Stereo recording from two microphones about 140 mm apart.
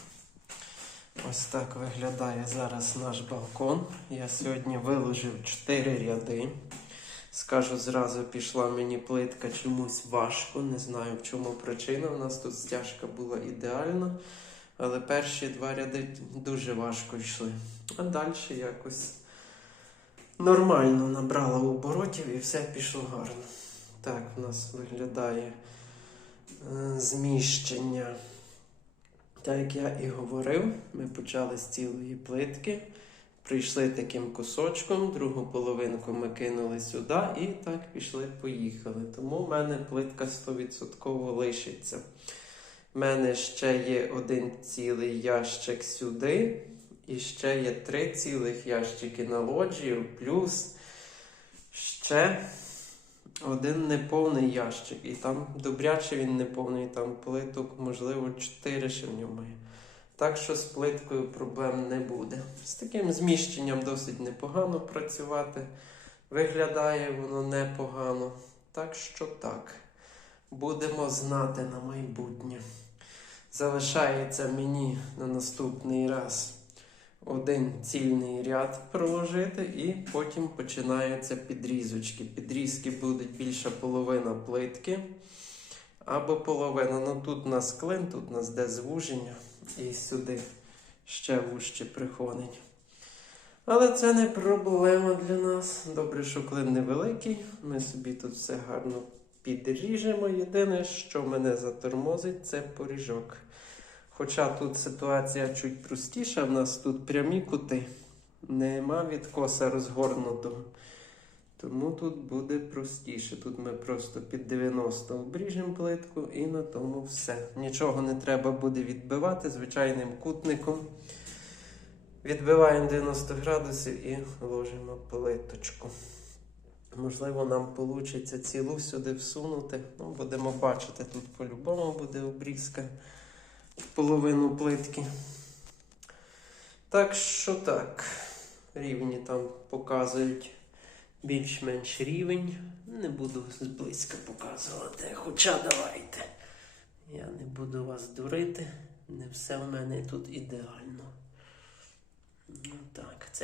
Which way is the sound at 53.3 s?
10° right (ahead or behind).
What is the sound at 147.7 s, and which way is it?
Speech, 10° right (ahead or behind).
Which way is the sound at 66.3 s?
15° right (ahead or behind).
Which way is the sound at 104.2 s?
10° right (ahead or behind).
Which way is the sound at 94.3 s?
15° left (ahead or behind).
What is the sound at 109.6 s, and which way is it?
Speech, 10° right (ahead or behind).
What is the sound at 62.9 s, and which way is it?
Speech, 5° right (ahead or behind).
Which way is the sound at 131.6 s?
Centre (ahead or behind).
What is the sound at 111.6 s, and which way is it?
Speech, 10° right (ahead or behind).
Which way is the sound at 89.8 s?
15° right (ahead or behind).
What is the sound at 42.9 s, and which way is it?
Speech, 5° right (ahead or behind).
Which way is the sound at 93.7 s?
10° right (ahead or behind).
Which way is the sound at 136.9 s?
Centre (ahead or behind).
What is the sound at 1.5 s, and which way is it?
Speech, centre (ahead or behind).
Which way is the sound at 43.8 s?
5° right (ahead or behind).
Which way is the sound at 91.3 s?
5° right (ahead or behind).